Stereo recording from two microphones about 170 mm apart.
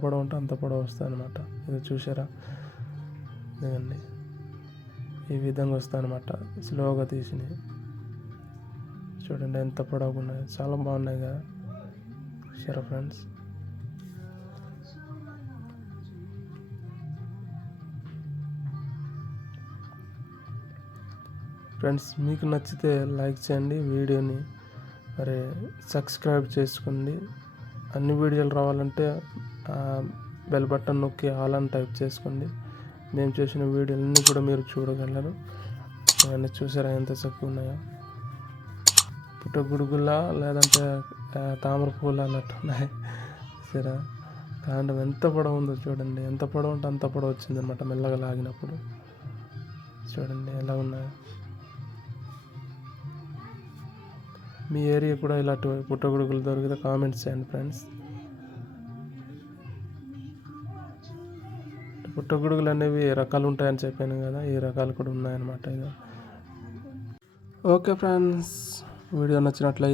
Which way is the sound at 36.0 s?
Centre (ahead or behind).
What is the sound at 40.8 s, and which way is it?
Speech, 20° left (ahead or behind).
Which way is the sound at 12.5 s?
15° left (ahead or behind).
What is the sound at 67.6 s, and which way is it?
A man's voice, 35° left (ahead or behind).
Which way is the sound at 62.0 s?
15° left (ahead or behind).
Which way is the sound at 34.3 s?
15° left (ahead or behind).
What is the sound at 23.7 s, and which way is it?
Speech, 15° left (ahead or behind).